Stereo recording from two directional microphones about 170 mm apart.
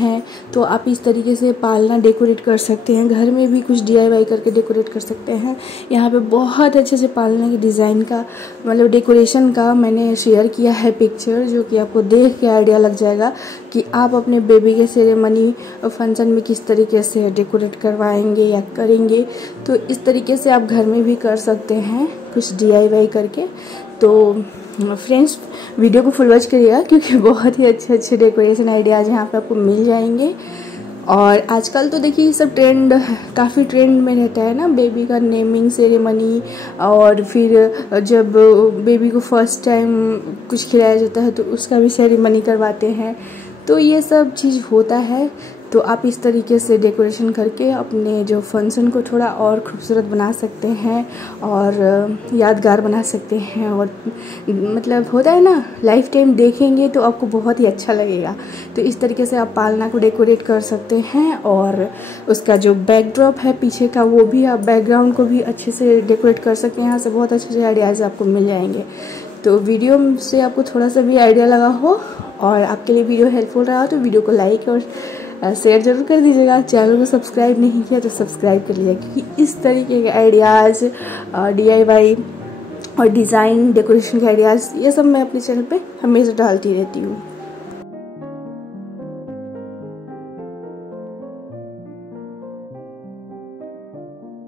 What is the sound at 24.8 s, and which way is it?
Speech, 30° left (ahead or behind).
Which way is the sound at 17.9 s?
20° left (ahead or behind).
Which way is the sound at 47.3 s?
20° left (ahead or behind).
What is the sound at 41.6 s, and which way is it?
Speech, 30° left (ahead or behind).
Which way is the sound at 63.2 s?
20° left (ahead or behind).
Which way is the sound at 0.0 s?
25° left (ahead or behind).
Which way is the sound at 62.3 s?
30° left (ahead or behind).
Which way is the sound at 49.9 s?
25° left (ahead or behind).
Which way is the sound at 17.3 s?
35° left (ahead or behind).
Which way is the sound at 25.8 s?
15° left (ahead or behind).